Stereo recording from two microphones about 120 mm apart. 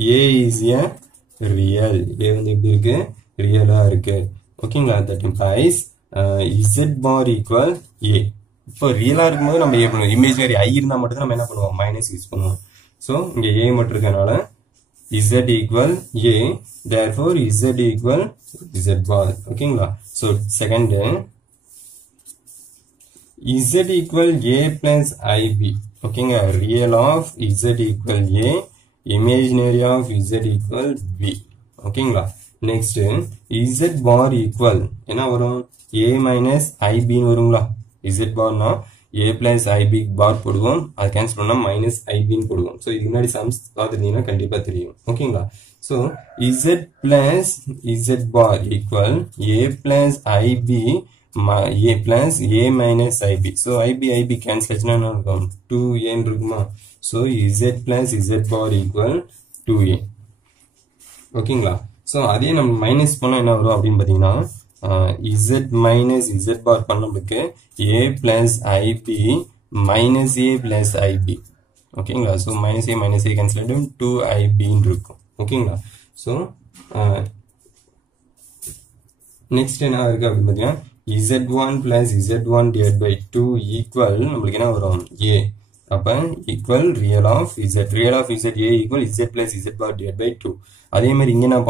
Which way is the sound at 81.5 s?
60° left (ahead or behind).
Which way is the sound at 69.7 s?
50° left (ahead or behind).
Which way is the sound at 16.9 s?
40° left (ahead or behind).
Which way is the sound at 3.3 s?
50° left (ahead or behind).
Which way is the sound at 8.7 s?
45° left (ahead or behind).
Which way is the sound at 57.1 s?
65° left (ahead or behind).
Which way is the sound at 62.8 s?
50° left (ahead or behind).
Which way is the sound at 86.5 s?
35° left (ahead or behind).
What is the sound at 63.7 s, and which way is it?
Speech, 40° left (ahead or behind).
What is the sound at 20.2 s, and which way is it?
Speech, 60° left (ahead or behind).